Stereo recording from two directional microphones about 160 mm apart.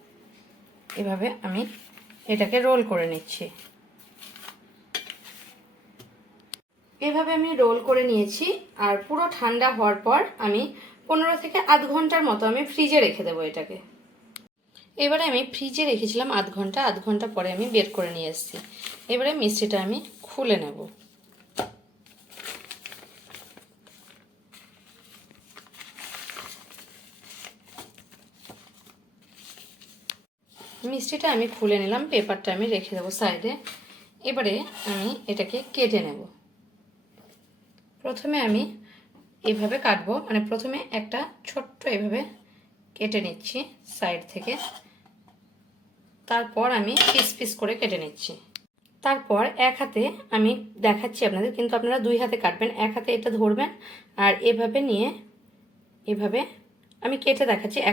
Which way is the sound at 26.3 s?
5° right (ahead or behind).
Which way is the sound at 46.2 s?
10° right (ahead or behind).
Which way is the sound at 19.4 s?
15° right (ahead or behind).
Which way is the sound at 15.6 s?
15° right (ahead or behind).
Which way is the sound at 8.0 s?
20° right (ahead or behind).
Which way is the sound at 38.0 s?
10° right (ahead or behind).